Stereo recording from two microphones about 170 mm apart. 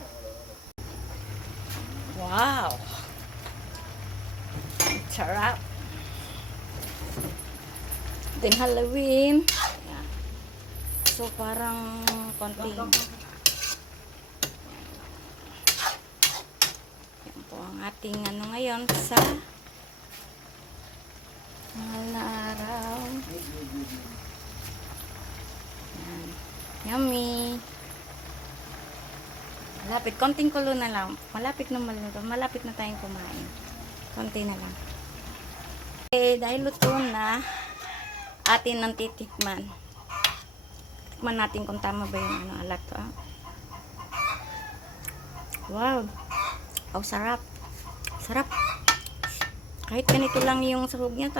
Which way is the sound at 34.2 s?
25° right (ahead or behind).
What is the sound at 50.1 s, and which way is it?
A woman's voice, 5° right (ahead or behind).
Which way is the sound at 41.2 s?
15° right (ahead or behind).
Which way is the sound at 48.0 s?
15° right (ahead or behind).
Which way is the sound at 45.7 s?
15° right (ahead or behind).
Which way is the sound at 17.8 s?
5° right (ahead or behind).